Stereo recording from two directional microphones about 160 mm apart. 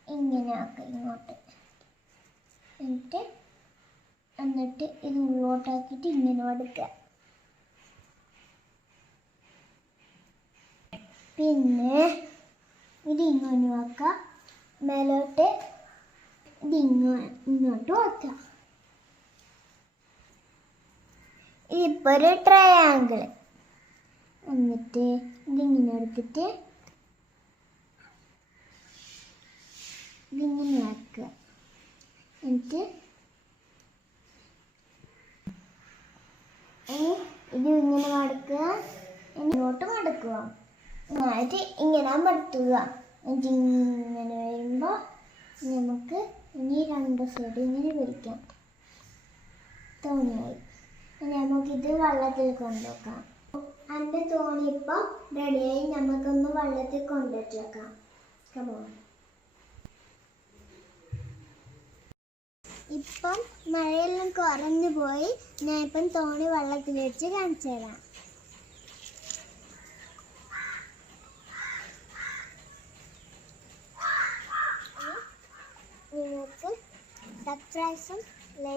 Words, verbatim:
ഇങ്ങനെയാക്കുക ഇങ്ങോട്ട്. എന്നിട്ട് എന്നിട്ട് ഇത് ഉള്ളോട്ടാക്കിയിട്ട് ഇങ്ങനെ എടുക്കുക. പിന്നെ ഇത് ഇങ്ങനെ വെക്കുക. മേലോട്ട് ഇത് ഇങ്ങനെ ഇങ്ങോട്ട് വെക്കുക. ഇപ്പോൾ ഒരു ട്രയാങ്കിൾ. എന്നിട്ട് ഇതിങ്ങനെ എടുത്തിട്ട് ഇതിങ്ങനെ ആക്കുക. എന്നിട്ട് ഇനി ഇത് ഇങ്ങനെ മടക്കുക, ഇങ്ങോട്ട് മടക്കുക. എന്നിട്ട് ഇങ്ങനെ മടക്കുക. എന്നിട്ട് ഇങ്ങനെ വരുമ്പോൾ നമുക്ക് ഇനി രണ്ട് സൈഡ് ഇങ്ങനെ വിരിക്കാം. തോണിയായി. നമുക്കിത് വെള്ളത്തിൽ കൊണ്ടുവെക്കാം. എൻ്റെ തോണി ഇപ്പം റെഡിയായി. നമുക്കൊന്ന് വെള്ളത്തിൽ കൊണ്ടുവച്ച് വെക്കാം. കമോ ഇപ്പം മഴയെല്ലാം കുറഞ്ഞു പോയി. ഞാൻ ഇപ്പം തോണി വെള്ളത്തിൽ വെച്ച് കാണിച്ചു തരാം. നിങ്ങൾക്ക് സബ്സ്ക്രൈബും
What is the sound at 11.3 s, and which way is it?
Speech, 10° right (ahead or behind).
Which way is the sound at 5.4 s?
5° right (ahead or behind).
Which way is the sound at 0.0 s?
5° right (ahead or behind).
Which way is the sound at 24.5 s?
10° right (ahead or behind).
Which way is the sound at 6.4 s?
15° right (ahead or behind).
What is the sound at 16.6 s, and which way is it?
Speech, 10° right (ahead or behind).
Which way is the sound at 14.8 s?
20° right (ahead or behind).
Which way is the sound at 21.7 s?
15° right (ahead or behind).